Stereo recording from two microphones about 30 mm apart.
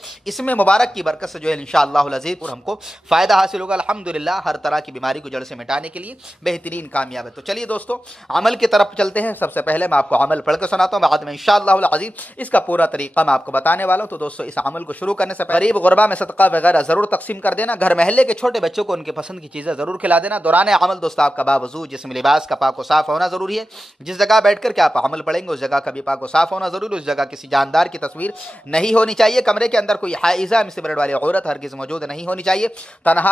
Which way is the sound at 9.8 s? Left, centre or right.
Left.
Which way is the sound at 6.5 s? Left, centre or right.
Centre.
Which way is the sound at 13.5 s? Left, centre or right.
Left.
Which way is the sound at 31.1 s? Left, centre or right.
Left.